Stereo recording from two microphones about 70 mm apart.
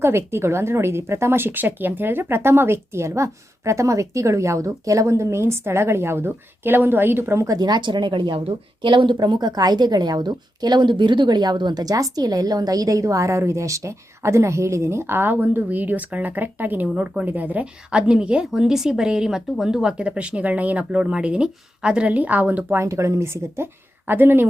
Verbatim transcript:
ವ್ಯಕ್ತಿಗಳು ಅಂದರೆ ನೋಡಿದ್ರಿ, ಪ್ರಥಮ ಶಿಕ್ಷಕಿ ಅಂತ ಹೇಳಿದ್ರೆ ಪ್ರಥಮ ವ್ಯಕ್ತಿ ಅಲ್ವಾ. ಪ್ರಥಮ ವ್ಯಕ್ತಿಗಳು ಯಾವುದು, ಕೆಲವೊಂದು ಮೇನ್ ಸ್ಥಳಗಳು ಯಾವುದು, ಕೆಲವೊಂದು ಐದು ಪ್ರಮುಖ ದಿನಾಚರಣೆಗಳು ಯಾವುದು, ಕೆಲವೊಂದು ಪ್ರಮುಖ ಕಾಯ್ದೆಗಳು ಯಾವುದು, ಕೆಲವೊಂದು ಬಿರುದುಗಳು ಯಾವುದು ಅಂತ ಜಾಸ್ತಿ ಇಲ್ಲ, ಎಲ್ಲ ಒಂದು ಐದೈದು ಆರಾರು ಇದೆ ಅಷ್ಟೇ. ಅದನ್ನು ಹೇಳಿದ್ದೀನಿ. ಆ ಒಂದು ವೀಡಿಯೋಸ್ಗಳನ್ನ ಕರೆಕ್ಟಾಗಿ ನೀವು ನೋಡ್ಕೊಂಡಿದೆ ಆದರೆ ಅದು ನಿಮಗೆ ಹೊಂದಿಸಿ ಬರೆಯಿರಿ ಮತ್ತು ಒಂದು ವಾಕ್ಯದ ಪ್ರಶ್ನೆಗಳನ್ನ ಏನು ಅಪ್ಲೋಡ್ ಮಾಡಿದ್ದೀನಿ ಅದರಲ್ಲಿ ಆ ಒಂದು ಪಾಯಿಂಟ್ಗಳು ನಿಮಗೆ ಸಿಗುತ್ತೆ. ಅದನ್ನು ನೀವು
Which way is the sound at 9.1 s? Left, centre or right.
Right.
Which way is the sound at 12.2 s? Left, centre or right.
Right.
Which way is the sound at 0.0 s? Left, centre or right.
Right.